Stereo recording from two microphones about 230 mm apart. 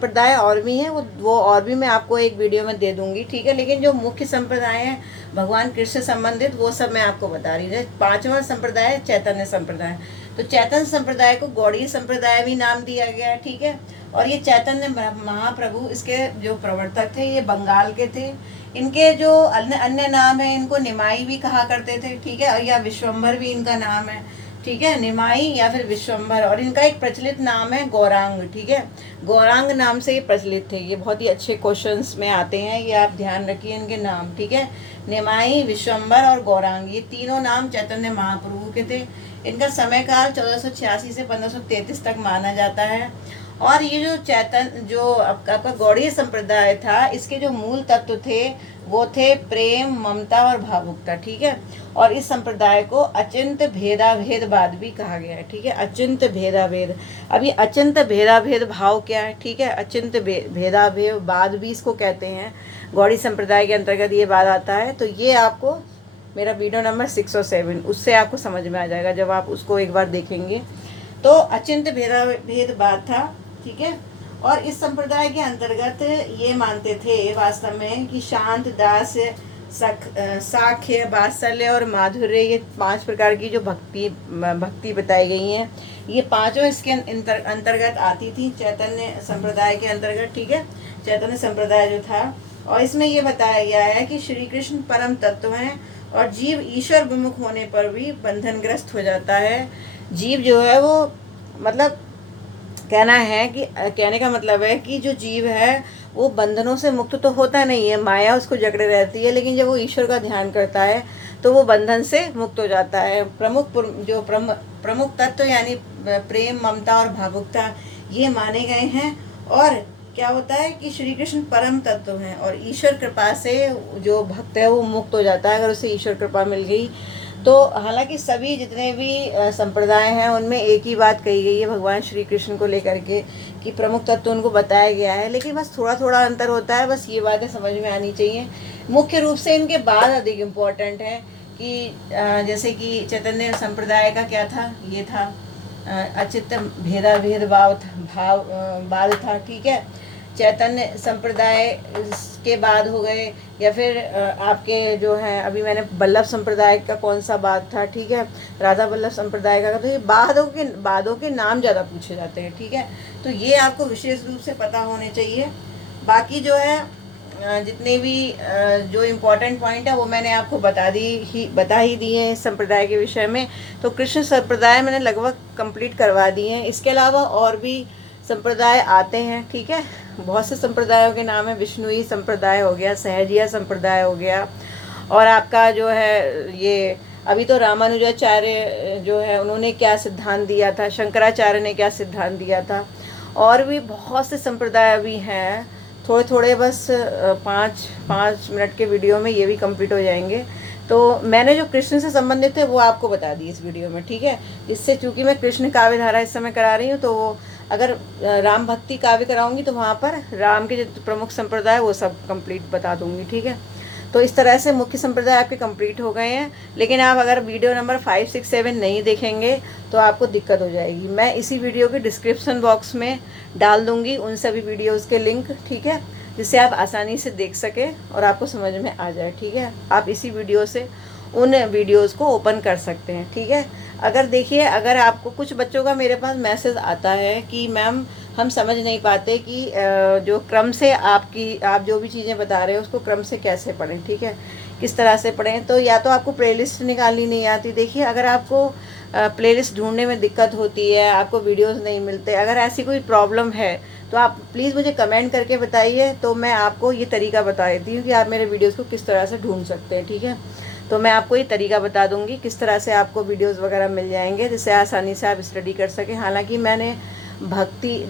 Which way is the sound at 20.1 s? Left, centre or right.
Left.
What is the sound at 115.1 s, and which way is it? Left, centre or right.
A woman's voice, left.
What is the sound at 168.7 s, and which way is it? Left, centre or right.
Speech, left.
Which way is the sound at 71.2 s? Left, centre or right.
Left.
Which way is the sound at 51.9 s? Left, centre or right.
Left.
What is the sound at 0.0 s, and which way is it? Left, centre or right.
Speech, centre.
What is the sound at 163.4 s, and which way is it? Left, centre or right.
A woman's voice, left.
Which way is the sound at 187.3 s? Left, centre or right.
Left.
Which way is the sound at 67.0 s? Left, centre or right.
Centre.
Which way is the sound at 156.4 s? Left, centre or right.
Centre.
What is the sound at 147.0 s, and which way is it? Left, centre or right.
A woman's voice, left.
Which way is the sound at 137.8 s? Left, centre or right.
Left.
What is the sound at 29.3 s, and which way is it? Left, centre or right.
A woman's voice, left.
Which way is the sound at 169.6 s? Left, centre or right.
Left.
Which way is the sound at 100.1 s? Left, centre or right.
Left.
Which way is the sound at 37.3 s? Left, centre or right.
Left.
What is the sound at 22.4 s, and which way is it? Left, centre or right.
A woman's voice, left.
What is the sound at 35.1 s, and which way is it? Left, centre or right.
A woman's voice, left.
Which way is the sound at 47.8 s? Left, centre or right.
Left.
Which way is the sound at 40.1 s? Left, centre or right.
Left.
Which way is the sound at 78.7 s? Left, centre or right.
Left.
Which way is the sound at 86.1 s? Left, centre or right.
Left.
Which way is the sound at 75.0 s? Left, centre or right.
Left.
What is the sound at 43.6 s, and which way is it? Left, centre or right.
A woman's voice, left.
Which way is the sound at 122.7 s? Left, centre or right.
Left.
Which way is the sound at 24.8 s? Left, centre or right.
Left.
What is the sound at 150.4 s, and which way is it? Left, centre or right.
A woman's voice, left.